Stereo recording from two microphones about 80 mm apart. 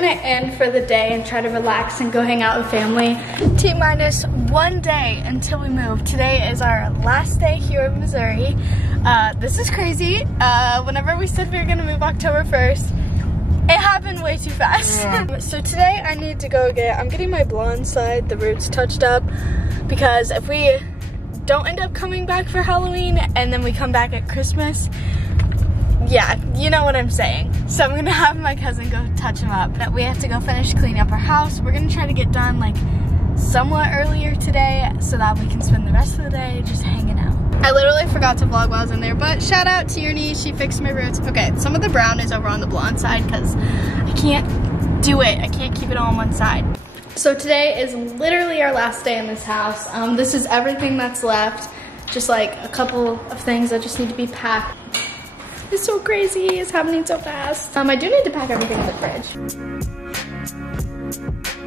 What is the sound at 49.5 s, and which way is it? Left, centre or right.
A woman's voice, left.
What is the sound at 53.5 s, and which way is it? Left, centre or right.
Speech, centre.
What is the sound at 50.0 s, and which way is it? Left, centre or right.
A woman's voice, centre.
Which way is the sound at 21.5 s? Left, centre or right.
Right.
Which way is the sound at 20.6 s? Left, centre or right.
Centre.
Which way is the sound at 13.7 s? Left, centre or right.
Centre.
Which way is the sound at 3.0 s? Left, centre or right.
Centre.